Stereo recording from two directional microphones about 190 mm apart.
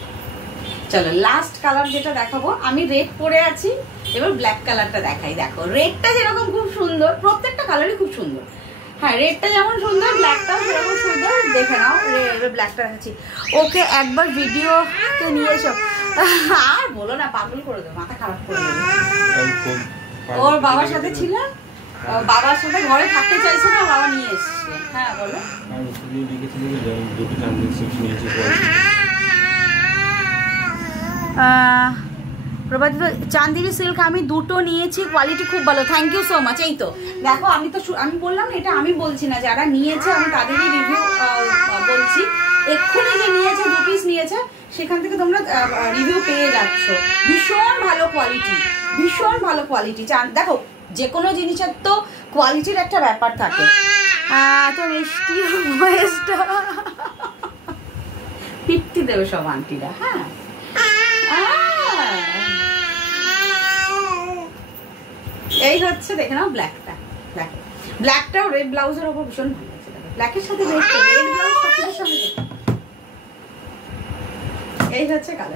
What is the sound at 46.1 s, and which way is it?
Speech, 10° right (ahead or behind).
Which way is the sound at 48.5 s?
5° right (ahead or behind).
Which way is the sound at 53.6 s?
5° right (ahead or behind).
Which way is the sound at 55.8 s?
20° left (ahead or behind).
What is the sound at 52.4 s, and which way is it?
A woman's voice, 15° left (ahead or behind).